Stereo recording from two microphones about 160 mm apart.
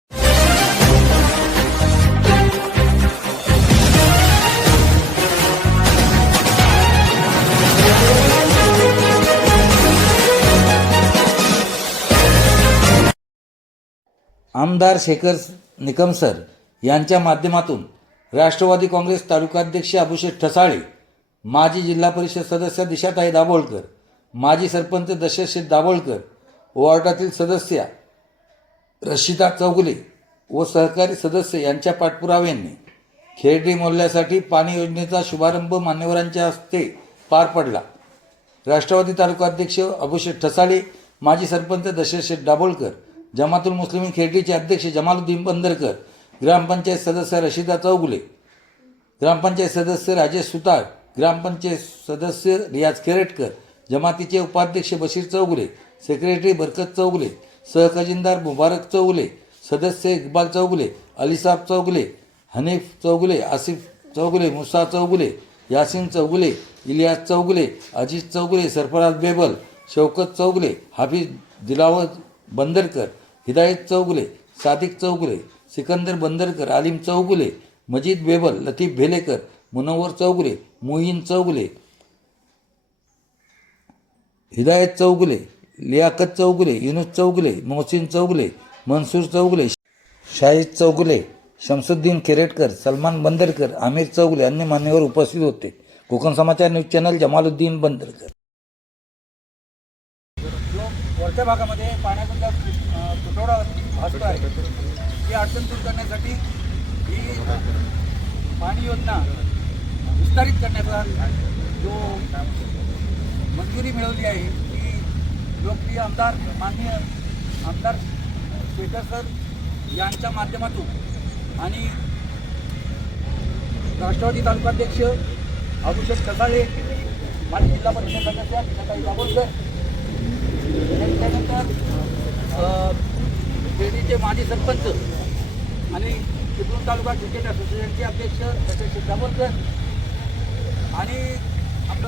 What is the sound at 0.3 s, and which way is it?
Music, centre (ahead or behind).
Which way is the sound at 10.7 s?
Centre (ahead or behind).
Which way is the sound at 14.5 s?
20° left (ahead or behind).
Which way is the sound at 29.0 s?
30° left (ahead or behind).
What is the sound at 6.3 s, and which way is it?
Music, centre (ahead or behind).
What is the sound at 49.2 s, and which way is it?
Speech, 30° left (ahead or behind).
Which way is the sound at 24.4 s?
30° left (ahead or behind).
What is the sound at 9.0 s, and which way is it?
Music, centre (ahead or behind).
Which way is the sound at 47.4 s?
30° left (ahead or behind).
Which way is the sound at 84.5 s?
20° left (ahead or behind).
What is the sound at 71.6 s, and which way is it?
A man's voice, 30° left (ahead or behind).